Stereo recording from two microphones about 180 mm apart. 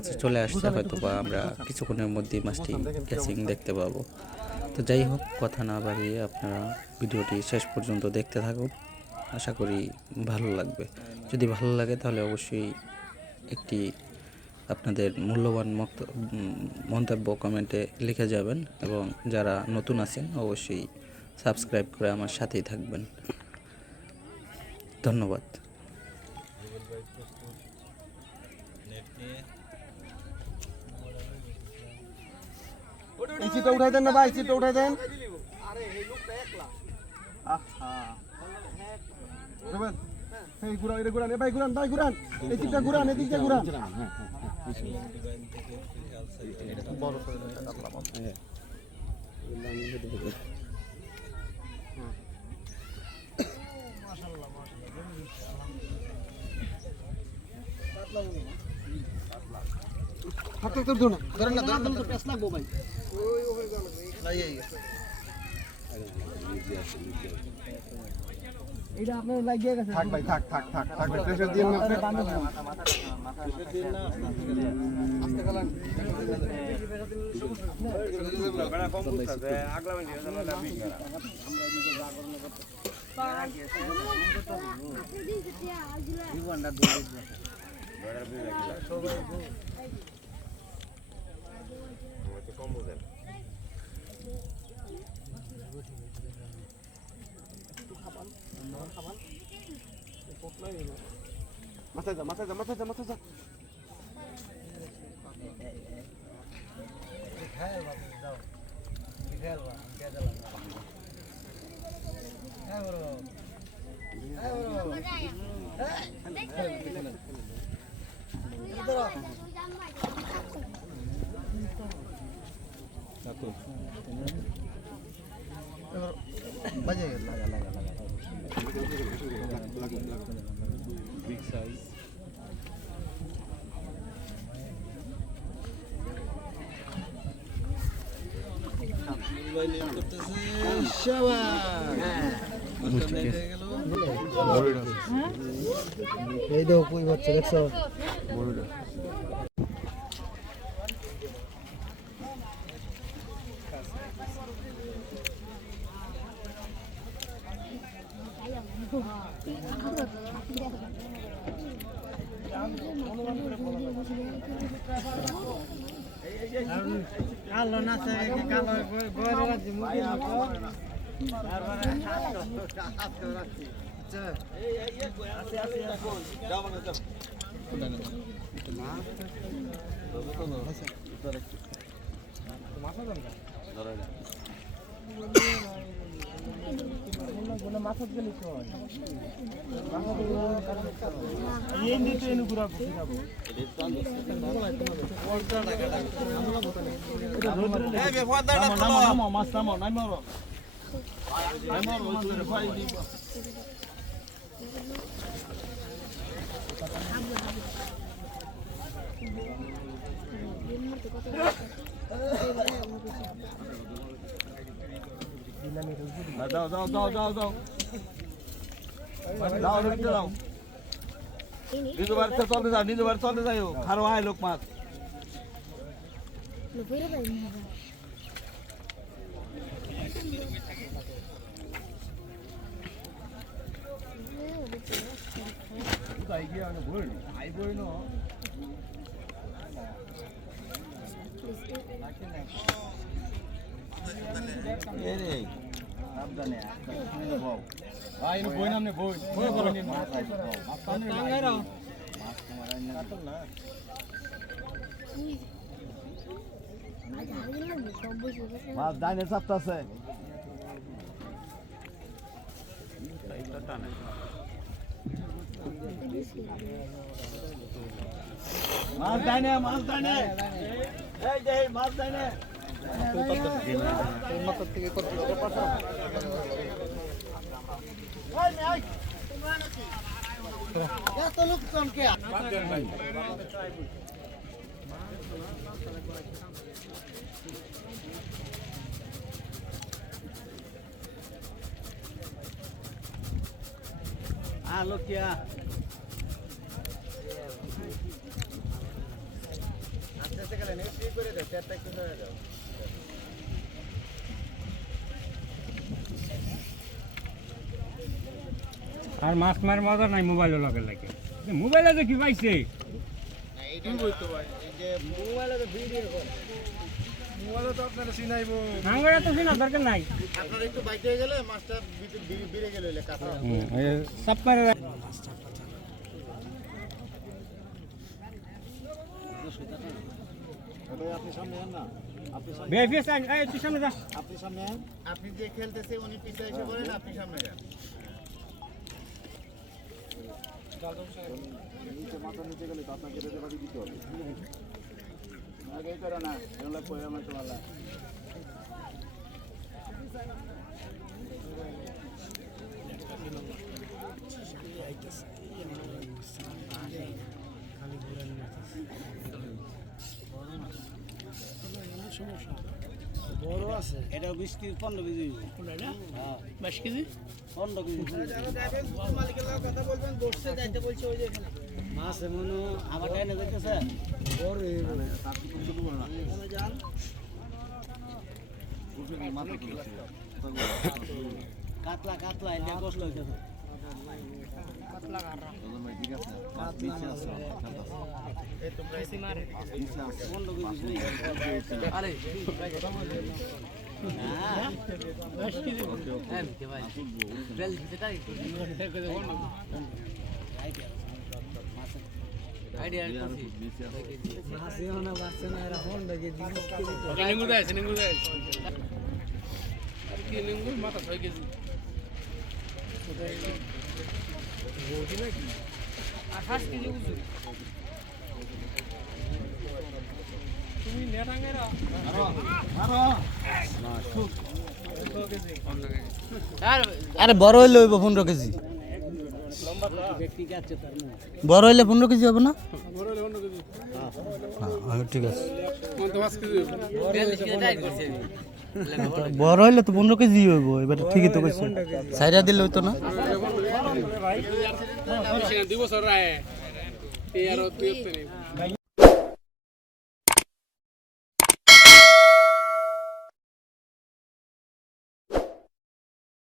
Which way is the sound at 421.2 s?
40° left (ahead or behind).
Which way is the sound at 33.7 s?
10° right (ahead or behind).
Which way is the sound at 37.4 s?
10° right (ahead or behind).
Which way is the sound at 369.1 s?
90° right.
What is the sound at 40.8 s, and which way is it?
A man's voice, centre (ahead or behind).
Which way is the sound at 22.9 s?
Centre (ahead or behind).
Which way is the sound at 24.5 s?
Centre (ahead or behind).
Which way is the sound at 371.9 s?
35° right (ahead or behind).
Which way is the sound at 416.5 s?
25° right (ahead or behind).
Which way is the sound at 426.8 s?
Centre (ahead or behind).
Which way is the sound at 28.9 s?
50° right (ahead or behind).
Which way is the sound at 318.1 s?
60° right (ahead or behind).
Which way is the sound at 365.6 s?
35° right (ahead or behind).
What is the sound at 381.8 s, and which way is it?
Speech, 25° left (ahead or behind).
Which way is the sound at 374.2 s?
40° right (ahead or behind).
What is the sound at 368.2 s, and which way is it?
Speech, 70° right (ahead or behind).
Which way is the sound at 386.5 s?
40° right (ahead or behind).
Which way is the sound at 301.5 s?
50° right (ahead or behind).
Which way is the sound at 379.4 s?
55° right (ahead or behind).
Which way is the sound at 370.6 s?
65° right (ahead or behind).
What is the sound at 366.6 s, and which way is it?
Speech, 50° right (ahead or behind).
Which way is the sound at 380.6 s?
5° left (ahead or behind).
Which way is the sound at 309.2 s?
60° right (ahead or behind).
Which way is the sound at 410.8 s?
55° right (ahead or behind).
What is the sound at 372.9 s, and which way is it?
Speech, 25° left (ahead or behind).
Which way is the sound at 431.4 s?
5° left (ahead or behind).